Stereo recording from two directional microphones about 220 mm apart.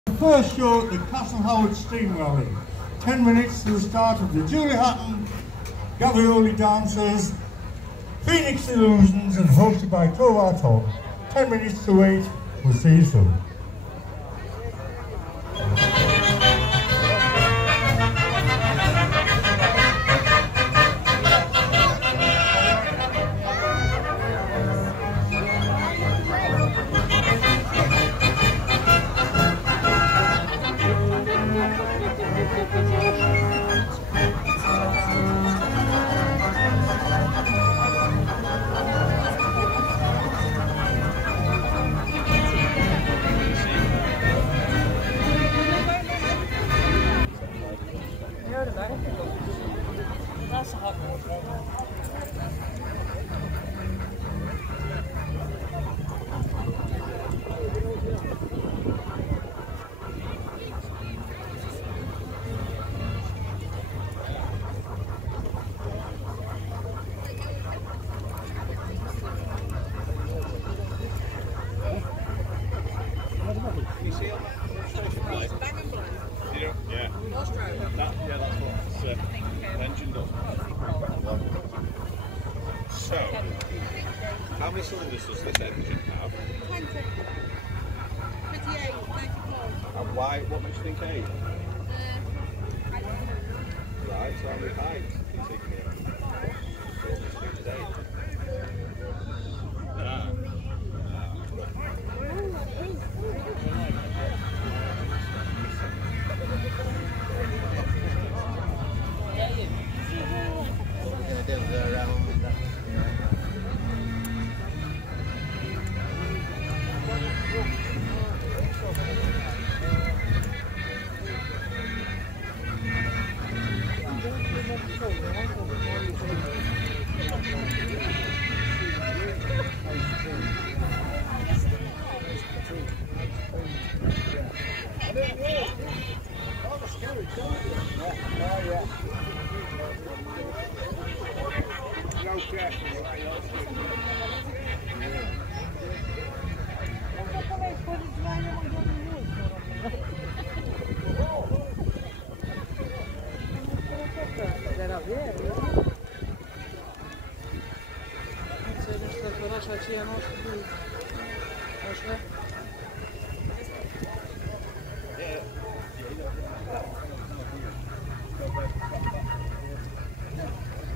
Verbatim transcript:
First show at the Castlehouse Steam Rally. Ten minutes to the start of the Julie Hatton, Gavioli Dancers, Phoenix Illusions, and hosted by Tovar Tom. Ten minutes to wait. We'll see you soon. So, how many cylinders does this engine have? twenty. twenty-eight, thirty-four. And why, what makes you think eight? Uh, I don't know. Right, so how many pipes do you think here? Today? Ah. What we're going to do is go around with that. Yeah.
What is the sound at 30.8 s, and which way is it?
Music, 30° left (ahead or behind).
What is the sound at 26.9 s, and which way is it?
Music, 30° left (ahead or behind).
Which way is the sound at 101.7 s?
40° right (ahead or behind).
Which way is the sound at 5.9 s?
10° right (ahead or behind).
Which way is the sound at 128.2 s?
50° right (ahead or behind).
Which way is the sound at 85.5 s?
50° right (ahead or behind).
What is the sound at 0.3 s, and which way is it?
Speech, 5° left (ahead or behind).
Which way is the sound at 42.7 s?
45° left (ahead or behind).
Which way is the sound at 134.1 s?
50° right (ahead or behind).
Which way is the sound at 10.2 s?
10° left (ahead or behind).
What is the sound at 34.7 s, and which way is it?
Music, 25° left (ahead or behind).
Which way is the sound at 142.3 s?
30° right (ahead or behind).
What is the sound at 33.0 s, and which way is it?
Music, 35° left (ahead or behind).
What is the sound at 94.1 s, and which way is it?
Speech, 50° right (ahead or behind).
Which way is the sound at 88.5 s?
50° right (ahead or behind).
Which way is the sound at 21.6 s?
25° right (ahead or behind).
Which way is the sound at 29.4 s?
15° left (ahead or behind).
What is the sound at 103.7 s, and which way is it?
Music, 50° left (ahead or behind).